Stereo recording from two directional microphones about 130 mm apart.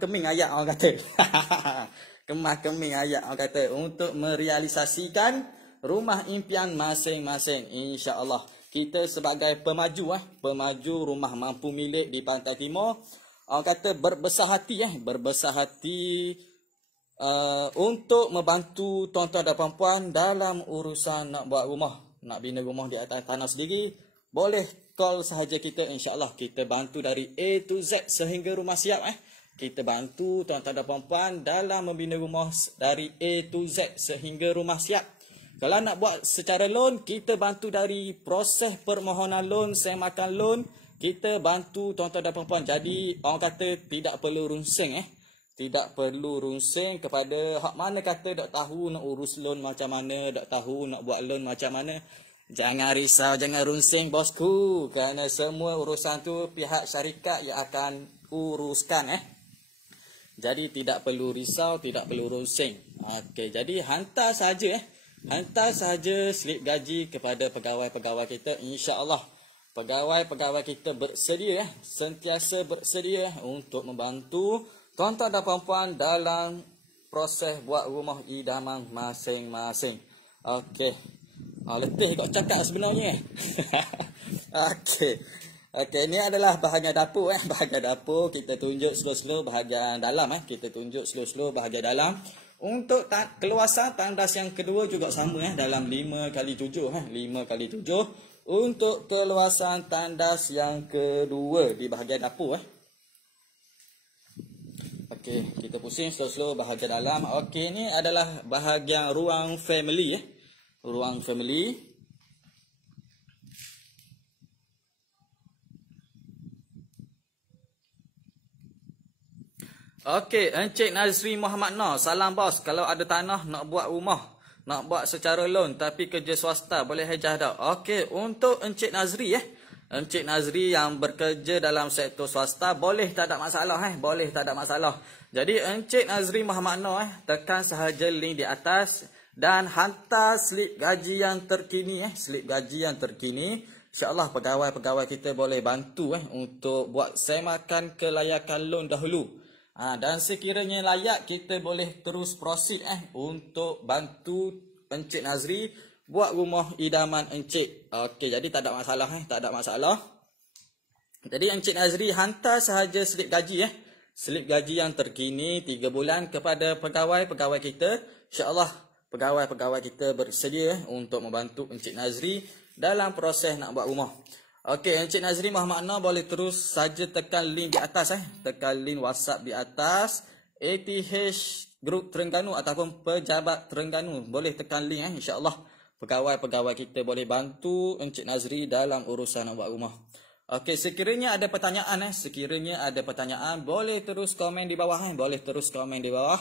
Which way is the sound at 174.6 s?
30° left (ahead or behind).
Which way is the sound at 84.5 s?
30° left (ahead or behind).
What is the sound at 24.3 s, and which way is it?
A man's voice, 25° left (ahead or behind).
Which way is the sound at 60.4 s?
30° left (ahead or behind).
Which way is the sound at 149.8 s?
35° left (ahead or behind).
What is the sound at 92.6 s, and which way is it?
Speech, 90° left.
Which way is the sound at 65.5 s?
60° left (ahead or behind).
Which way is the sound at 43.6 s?
45° left (ahead or behind).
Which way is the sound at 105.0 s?
45° left (ahead or behind).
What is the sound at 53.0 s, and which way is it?
Speech, 30° left (ahead or behind).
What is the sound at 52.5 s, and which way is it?
Speech, 45° left (ahead or behind).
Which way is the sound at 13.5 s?
30° left (ahead or behind).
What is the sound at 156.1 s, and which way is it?
A man's voice, 40° left (ahead or behind).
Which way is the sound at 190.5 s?
35° left (ahead or behind).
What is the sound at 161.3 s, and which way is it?
A man's voice, 30° left (ahead or behind).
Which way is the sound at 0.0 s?
25° left (ahead or behind).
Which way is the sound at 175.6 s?
45° left (ahead or behind).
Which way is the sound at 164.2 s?
45° left (ahead or behind).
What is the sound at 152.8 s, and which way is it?
A man's voice, 35° left (ahead or behind).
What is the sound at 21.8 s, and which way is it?
A man's voice, 40° left (ahead or behind).